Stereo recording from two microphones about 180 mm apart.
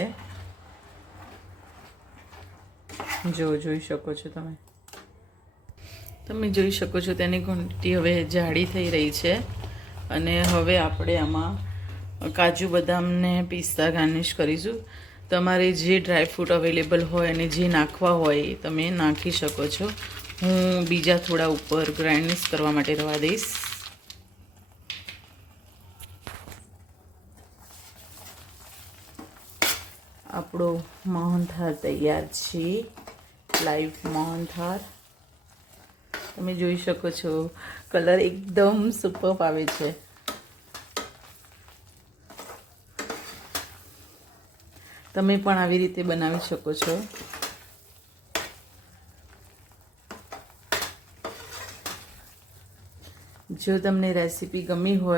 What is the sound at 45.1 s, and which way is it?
Speech, 15° right (ahead or behind).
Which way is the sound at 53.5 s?
15° right (ahead or behind).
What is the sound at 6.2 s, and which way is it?
Speech, centre (ahead or behind).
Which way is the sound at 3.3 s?
15° right (ahead or behind).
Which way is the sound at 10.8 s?
5° left (ahead or behind).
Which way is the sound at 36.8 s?
10° right (ahead or behind).